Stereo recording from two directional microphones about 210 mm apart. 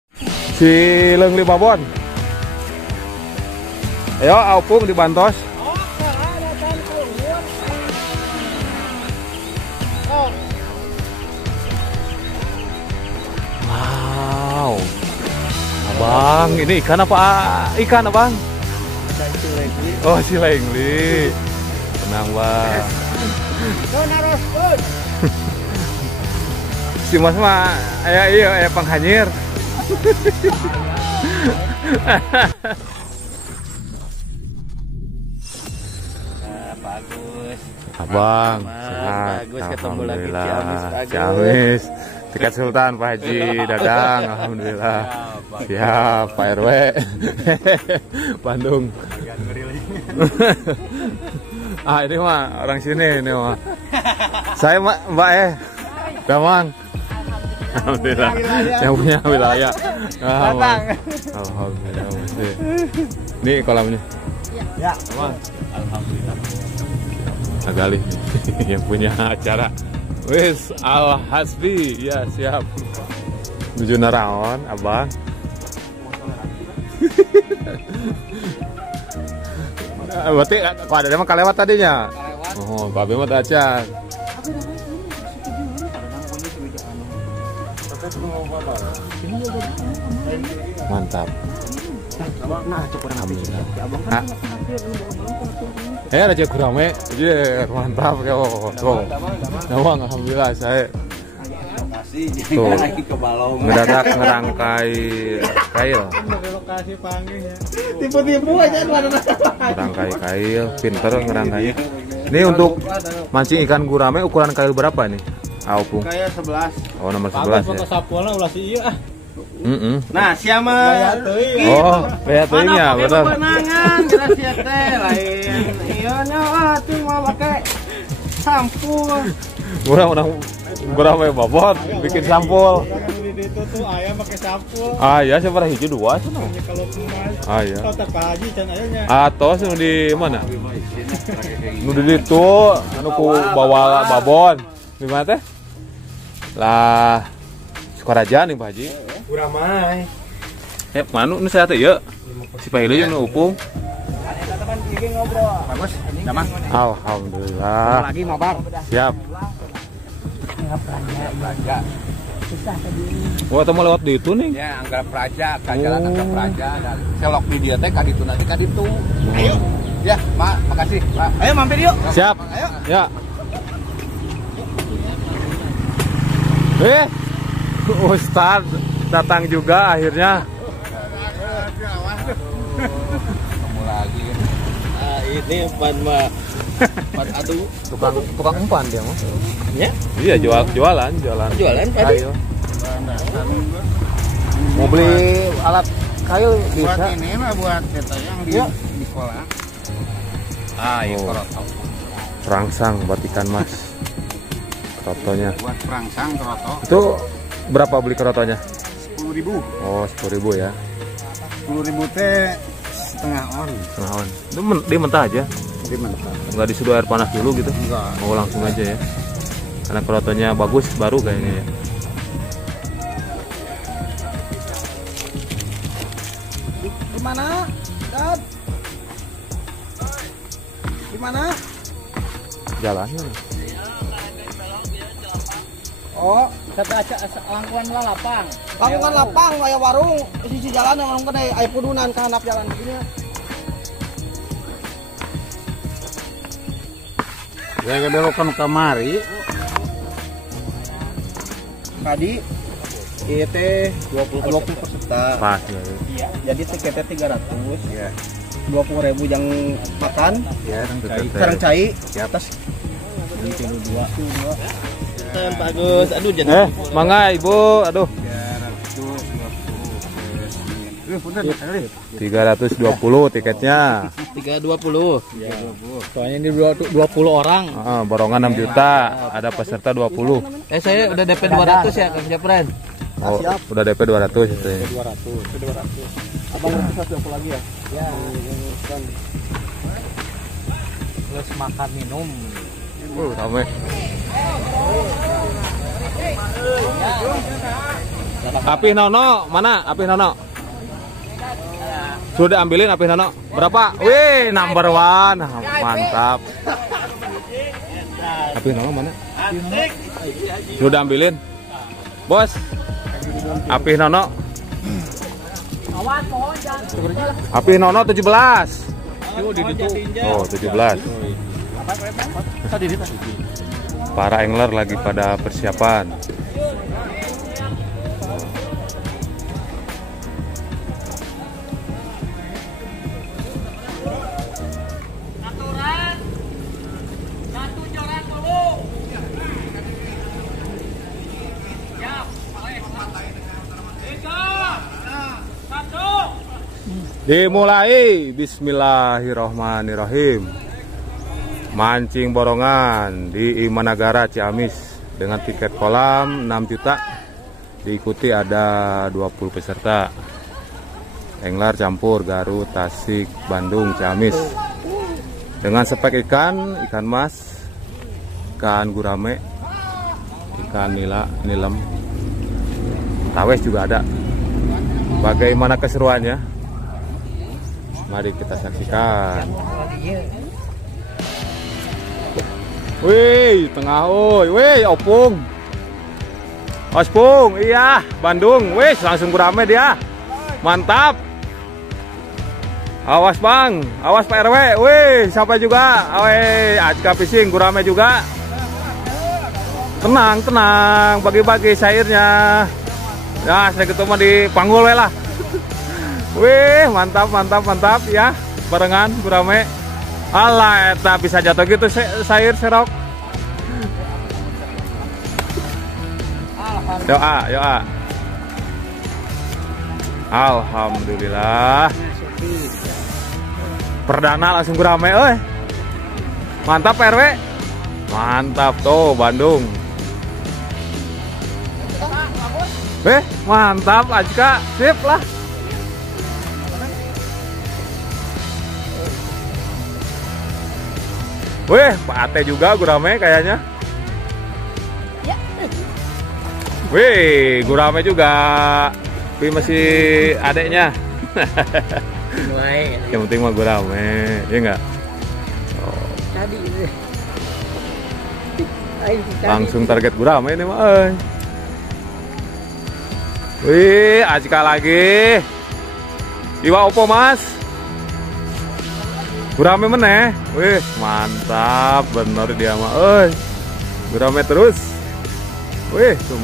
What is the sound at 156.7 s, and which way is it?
Speech, 20° right (ahead or behind).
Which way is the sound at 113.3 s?
15° right (ahead or behind).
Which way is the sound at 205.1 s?
15° right (ahead or behind).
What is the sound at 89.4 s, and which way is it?
Speech, centre (ahead or behind).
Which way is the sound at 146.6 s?
5° right (ahead or behind).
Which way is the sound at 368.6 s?
15° right (ahead or behind).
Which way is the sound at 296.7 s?
20° right (ahead or behind).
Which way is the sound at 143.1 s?
10° right (ahead or behind).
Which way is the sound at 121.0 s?
20° left (ahead or behind).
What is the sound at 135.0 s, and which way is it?
Speech, centre (ahead or behind).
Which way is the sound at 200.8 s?
5° left (ahead or behind).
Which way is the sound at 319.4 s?
45° right (ahead or behind).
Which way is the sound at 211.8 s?
Centre (ahead or behind).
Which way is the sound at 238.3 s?
40° right (ahead or behind).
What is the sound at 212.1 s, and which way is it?
Speech, 15° left (ahead or behind).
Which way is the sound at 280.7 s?
50° left (ahead or behind).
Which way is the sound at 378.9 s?
20° right (ahead or behind).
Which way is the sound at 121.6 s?
Centre (ahead or behind).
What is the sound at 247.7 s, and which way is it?
Speech, centre (ahead or behind).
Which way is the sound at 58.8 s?
20° right (ahead or behind).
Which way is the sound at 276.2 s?
45° right (ahead or behind).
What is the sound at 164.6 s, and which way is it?
Speech, 10° left (ahead or behind).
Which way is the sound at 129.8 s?
5° left (ahead or behind).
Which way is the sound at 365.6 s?
10° right (ahead or behind).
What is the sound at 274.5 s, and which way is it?
Speech, 50° left (ahead or behind).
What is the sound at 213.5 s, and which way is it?
Speech, centre (ahead or behind).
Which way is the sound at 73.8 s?
20° right (ahead or behind).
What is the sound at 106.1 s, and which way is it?
A man's voice, 35° left (ahead or behind).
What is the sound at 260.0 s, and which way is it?
Speech, 45° right (ahead or behind).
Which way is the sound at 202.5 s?
15° right (ahead or behind).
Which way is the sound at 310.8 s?
30° right (ahead or behind).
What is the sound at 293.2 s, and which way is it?
Speech, 20° right (ahead or behind).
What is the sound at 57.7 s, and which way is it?
Speech, centre (ahead or behind).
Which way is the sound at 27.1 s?
10° right (ahead or behind).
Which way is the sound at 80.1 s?
20° right (ahead or behind).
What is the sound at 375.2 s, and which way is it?
Speech, 15° right (ahead or behind).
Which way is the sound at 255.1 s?
45° right (ahead or behind).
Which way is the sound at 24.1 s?
50° left (ahead or behind).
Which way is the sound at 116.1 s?
Centre (ahead or behind).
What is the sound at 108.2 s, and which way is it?
A man's voice, 40° left (ahead or behind).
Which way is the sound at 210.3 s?
15° right (ahead or behind).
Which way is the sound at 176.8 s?
20° right (ahead or behind).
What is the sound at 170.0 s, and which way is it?
Speech, 15° left (ahead or behind).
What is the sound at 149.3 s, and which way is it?
Speech, 40° left (ahead or behind).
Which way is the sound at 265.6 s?
30° left (ahead or behind).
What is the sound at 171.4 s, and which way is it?
Speech, 10° right (ahead or behind).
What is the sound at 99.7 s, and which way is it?
Speech, 30° right (ahead or behind).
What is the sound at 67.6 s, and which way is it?
A man's voice, 30° right (ahead or behind).